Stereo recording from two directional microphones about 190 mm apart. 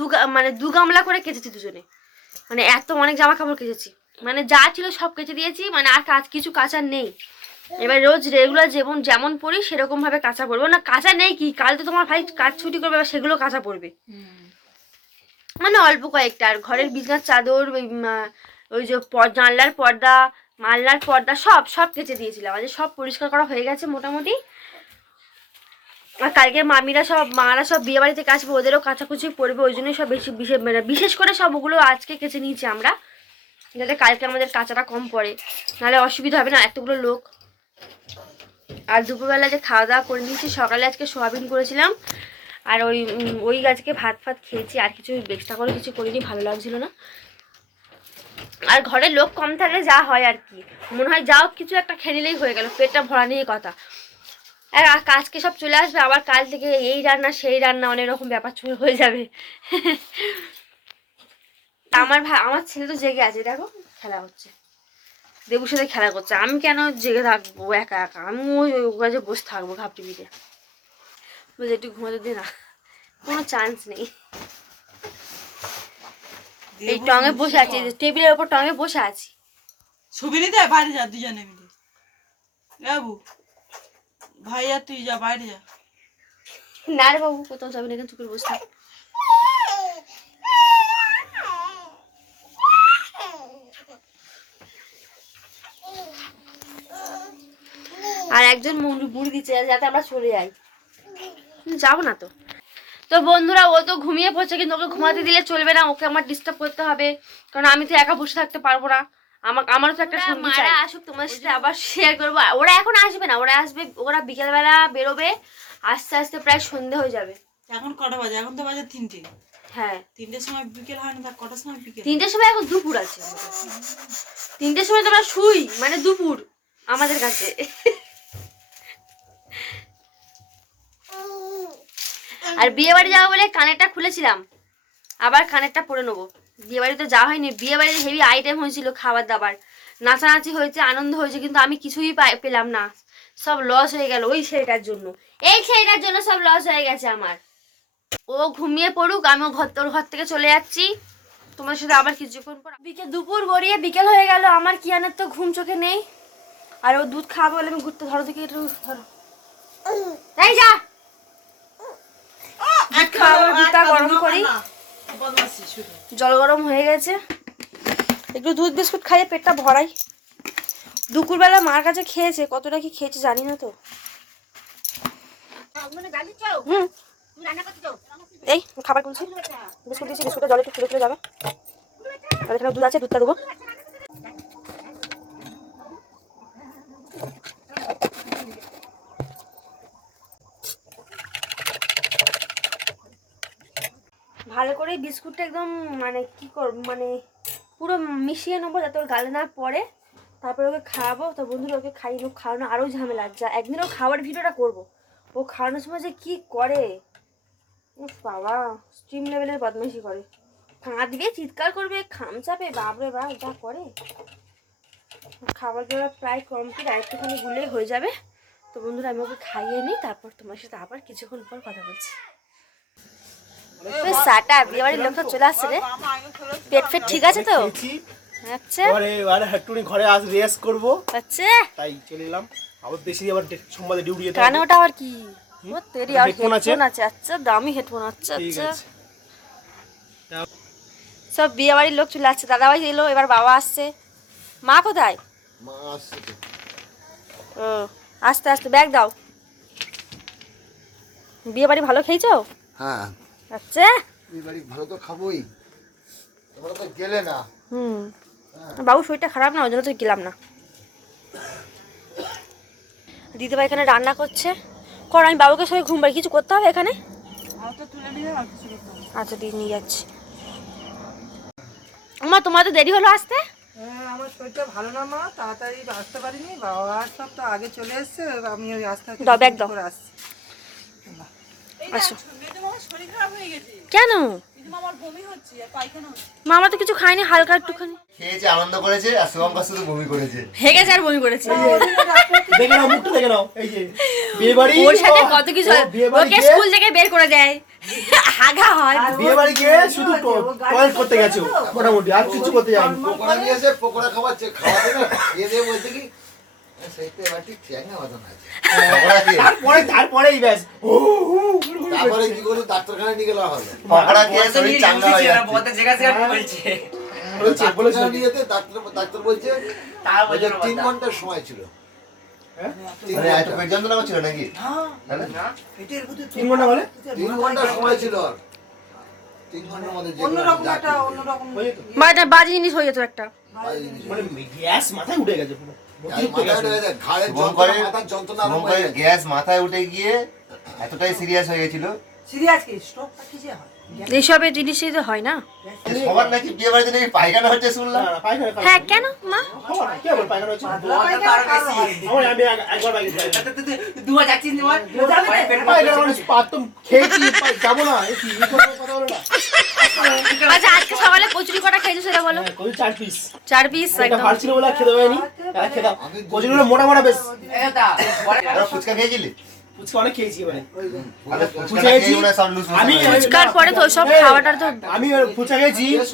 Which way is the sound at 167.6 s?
30° left (ahead or behind).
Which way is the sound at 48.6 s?
5° right (ahead or behind).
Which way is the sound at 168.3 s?
Centre (ahead or behind).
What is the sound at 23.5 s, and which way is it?
Speech, 5° right (ahead or behind).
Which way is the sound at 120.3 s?
40° right (ahead or behind).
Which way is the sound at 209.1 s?
5° left (ahead or behind).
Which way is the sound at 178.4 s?
Centre (ahead or behind).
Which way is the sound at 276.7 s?
10° right (ahead or behind).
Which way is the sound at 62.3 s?
10° left (ahead or behind).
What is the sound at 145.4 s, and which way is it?
A woman's voice, 30° left (ahead or behind).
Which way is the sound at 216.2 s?
30° right (ahead or behind).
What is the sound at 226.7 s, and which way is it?
Speech, 5° left (ahead or behind).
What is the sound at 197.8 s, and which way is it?
A woman's voice, 5° left (ahead or behind).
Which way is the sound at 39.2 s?
15° right (ahead or behind).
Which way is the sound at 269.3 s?
5° right (ahead or behind).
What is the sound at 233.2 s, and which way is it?
Speech, 5° right (ahead or behind).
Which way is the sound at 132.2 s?
Centre (ahead or behind).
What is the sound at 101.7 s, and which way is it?
A woman's voice, 10° left (ahead or behind).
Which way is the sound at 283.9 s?
5° right (ahead or behind).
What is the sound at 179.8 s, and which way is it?
Speech, 15° left (ahead or behind).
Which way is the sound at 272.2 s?
5° left (ahead or behind).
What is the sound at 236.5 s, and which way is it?
A woman's voice, 5° right (ahead or behind).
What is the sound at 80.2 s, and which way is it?
Speech, 30° right (ahead or behind).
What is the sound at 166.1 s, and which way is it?
Speech, 5° left (ahead or behind).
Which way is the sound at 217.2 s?
10° right (ahead or behind).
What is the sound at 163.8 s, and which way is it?
A woman's voice, 10° left (ahead or behind).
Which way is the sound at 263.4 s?
5° right (ahead or behind).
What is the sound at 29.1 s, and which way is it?
Speech, 10° right (ahead or behind).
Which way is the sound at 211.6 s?
10° left (ahead or behind).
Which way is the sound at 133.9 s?
Centre (ahead or behind).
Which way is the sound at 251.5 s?
10° left (ahead or behind).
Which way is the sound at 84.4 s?
30° right (ahead or behind).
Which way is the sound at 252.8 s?
5° right (ahead or behind).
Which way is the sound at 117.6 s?
40° right (ahead or behind).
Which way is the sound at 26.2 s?
5° right (ahead or behind).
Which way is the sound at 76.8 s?
5° right (ahead or behind).